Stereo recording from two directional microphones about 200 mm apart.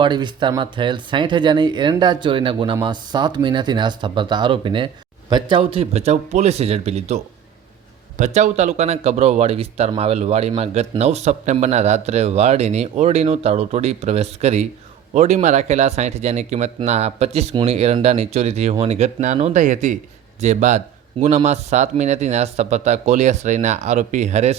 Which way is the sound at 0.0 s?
20° right (ahead or behind).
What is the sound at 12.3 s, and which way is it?
Speech, 35° right (ahead or behind).